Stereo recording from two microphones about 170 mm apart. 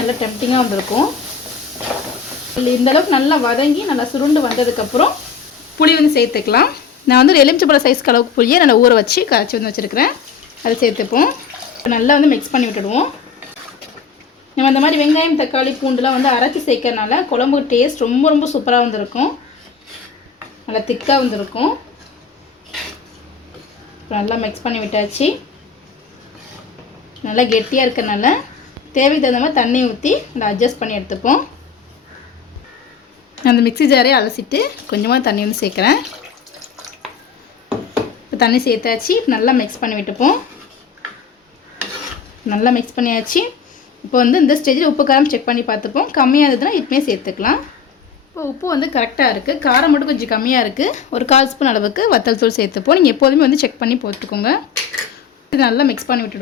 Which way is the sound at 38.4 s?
65° left (ahead or behind).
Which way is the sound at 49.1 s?
60° left (ahead or behind).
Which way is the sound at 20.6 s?
35° left (ahead or behind).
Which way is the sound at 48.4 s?
20° left (ahead or behind).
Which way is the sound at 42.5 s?
50° left (ahead or behind).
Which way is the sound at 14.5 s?
40° left (ahead or behind).